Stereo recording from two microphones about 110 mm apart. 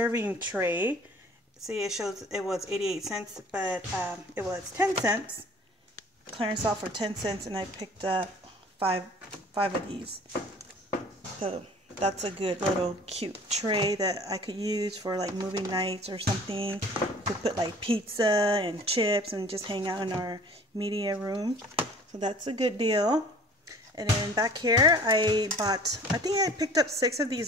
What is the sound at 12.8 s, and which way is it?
Speech, 70° right (ahead or behind).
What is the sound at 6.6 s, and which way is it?
Speech, 40° right (ahead or behind).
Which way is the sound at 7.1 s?
55° right (ahead or behind).